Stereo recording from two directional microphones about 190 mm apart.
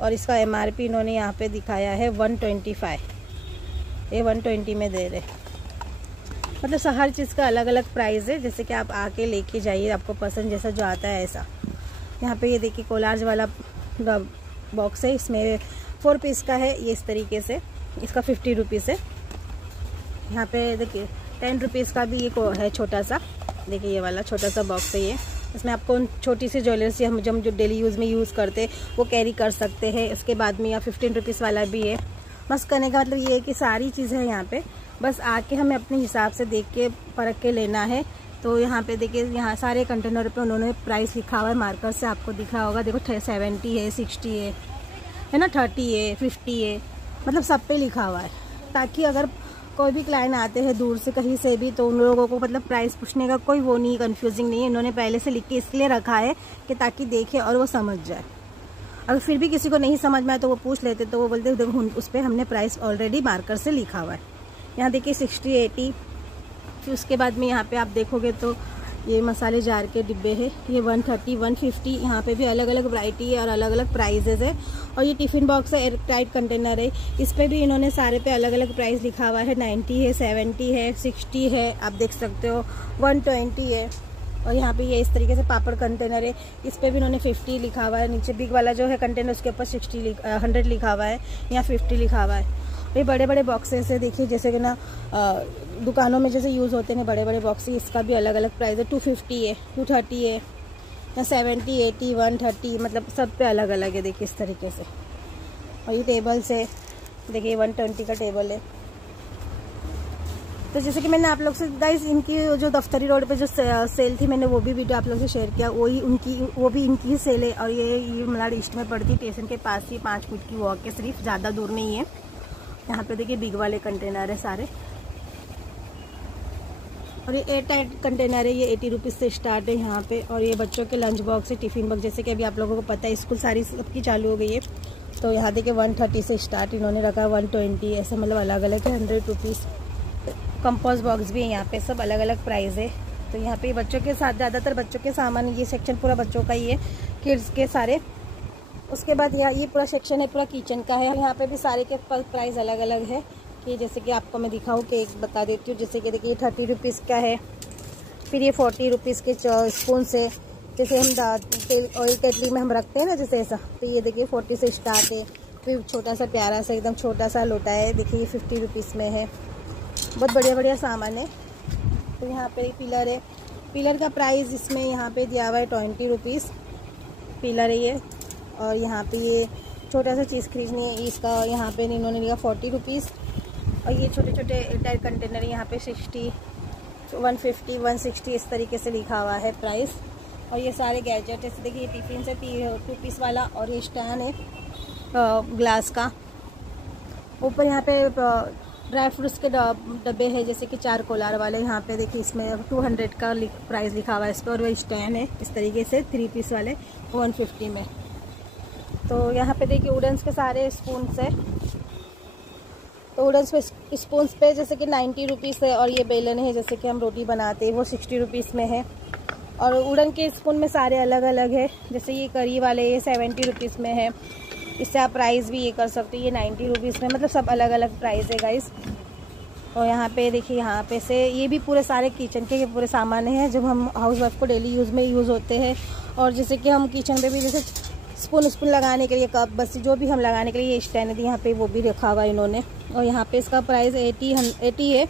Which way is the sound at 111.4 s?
15° left (ahead or behind).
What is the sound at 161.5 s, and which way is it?
A woman's voice, 10° right (ahead or behind).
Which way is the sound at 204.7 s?
25° left (ahead or behind).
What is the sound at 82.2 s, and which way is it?
Speech, 5° left (ahead or behind).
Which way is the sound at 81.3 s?
25° left (ahead or behind).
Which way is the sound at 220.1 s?
10° right (ahead or behind).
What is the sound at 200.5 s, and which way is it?
A woman's voice, 25° left (ahead or behind).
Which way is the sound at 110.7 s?
15° left (ahead or behind).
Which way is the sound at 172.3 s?
20° left (ahead or behind).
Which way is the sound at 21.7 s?
10° left (ahead or behind).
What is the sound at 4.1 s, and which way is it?
Speech, 5° right (ahead or behind).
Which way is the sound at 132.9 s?
35° left (ahead or behind).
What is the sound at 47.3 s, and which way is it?
Speech, 15° left (ahead or behind).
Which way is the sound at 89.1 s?
5° left (ahead or behind).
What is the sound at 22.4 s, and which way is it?
Speech, 5° left (ahead or behind).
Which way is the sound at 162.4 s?
15° left (ahead or behind).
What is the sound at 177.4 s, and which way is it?
Speech, 10° left (ahead or behind).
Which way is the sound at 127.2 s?
20° left (ahead or behind).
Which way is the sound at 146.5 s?
Centre (ahead or behind).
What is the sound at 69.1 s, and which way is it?
Speech, 20° left (ahead or behind).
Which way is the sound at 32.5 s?
15° left (ahead or behind).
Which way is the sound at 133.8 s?
40° left (ahead or behind).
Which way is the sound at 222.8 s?
10° right (ahead or behind).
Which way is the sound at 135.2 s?
20° left (ahead or behind).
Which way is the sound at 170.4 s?
10° left (ahead or behind).